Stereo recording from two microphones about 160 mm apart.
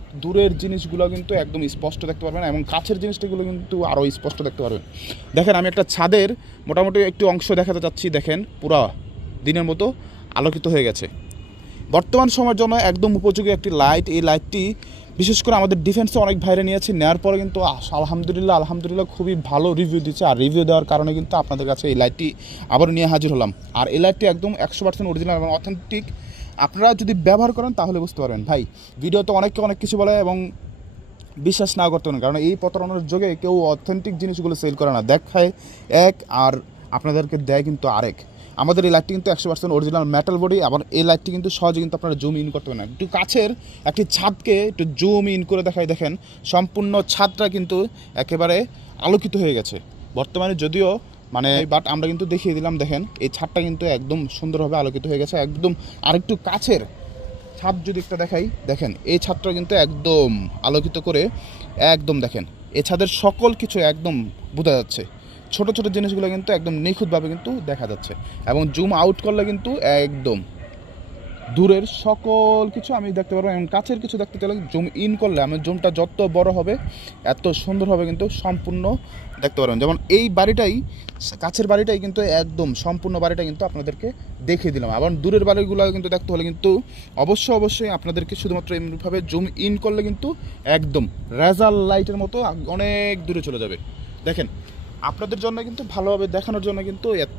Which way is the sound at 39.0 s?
50° right (ahead or behind).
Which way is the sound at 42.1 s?
60° right (ahead or behind).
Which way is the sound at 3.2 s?
35° right (ahead or behind).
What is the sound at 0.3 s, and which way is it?
Speech, 60° right (ahead or behind).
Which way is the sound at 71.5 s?
90° right.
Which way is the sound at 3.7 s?
60° right (ahead or behind).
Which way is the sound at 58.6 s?
75° right (ahead or behind).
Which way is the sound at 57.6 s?
60° right (ahead or behind).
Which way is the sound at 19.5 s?
45° right (ahead or behind).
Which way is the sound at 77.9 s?
65° right (ahead or behind).